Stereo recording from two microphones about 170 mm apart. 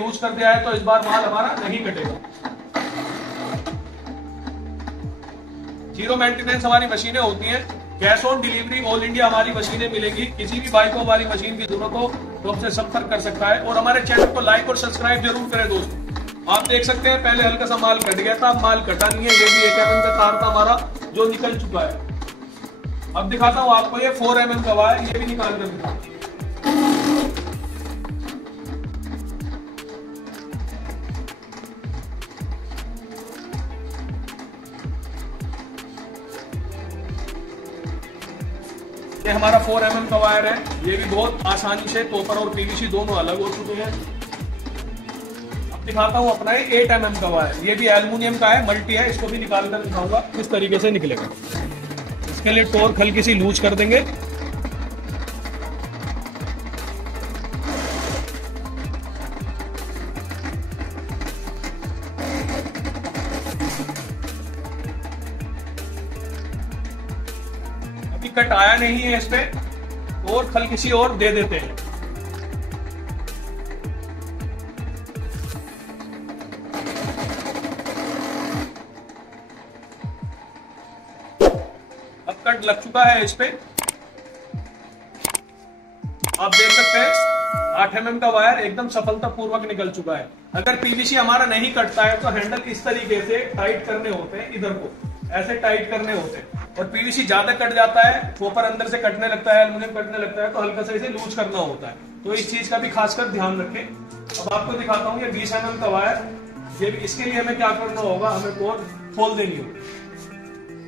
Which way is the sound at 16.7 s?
25° right (ahead or behind).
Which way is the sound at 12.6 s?
10° right (ahead or behind).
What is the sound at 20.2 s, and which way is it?
Speech, 20° right (ahead or behind).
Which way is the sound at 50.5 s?
45° right (ahead or behind).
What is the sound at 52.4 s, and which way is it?
Speech, 45° right (ahead or behind).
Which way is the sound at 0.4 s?
10° right (ahead or behind).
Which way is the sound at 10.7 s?
5° right (ahead or behind).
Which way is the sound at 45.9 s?
15° right (ahead or behind).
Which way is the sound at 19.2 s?
Centre (ahead or behind).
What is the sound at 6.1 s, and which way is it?
Speech, 5° right (ahead or behind).